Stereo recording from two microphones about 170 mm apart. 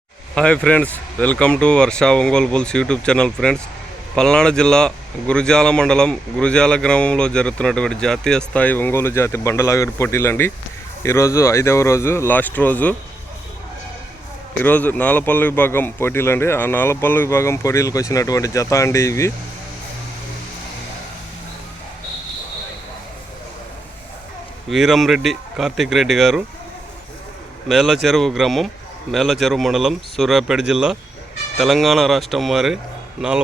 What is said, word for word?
Hi friends, welcome to Varsha Ongole bulls YouTube channel. Friends, Palnadu జిల్లా గురుజాల మండలం గురుజాల గ్రామంలో జరుగుతున్నటువంటి జాతీయ స్థాయి ఒంగోలు జాతి బండలాగడి పోటీలండి. ఈరోజు ఐదవ రోజు, లాస్ట్ రోజు. ఈరోజు నాలపల్లి విభాగం పోటీలండి. ఆ నాలపల్లి విభాగం పోటీలకు వచ్చినటువంటి జత అండి ఇవి. వీరంరెడ్డి కార్తిక్ రెడ్డి గారు, మేళ్ళ చెరువు గ్రామం, మేళ్ళ చెరువు మండలం, సూర్యాపేట జిల్లా, తెలంగాణ రాష్ట్రం వారి నాల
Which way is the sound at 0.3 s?
5° left (ahead or behind).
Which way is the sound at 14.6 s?
10° left (ahead or behind).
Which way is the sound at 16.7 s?
15° left (ahead or behind).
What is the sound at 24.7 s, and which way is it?
Speech, centre (ahead or behind).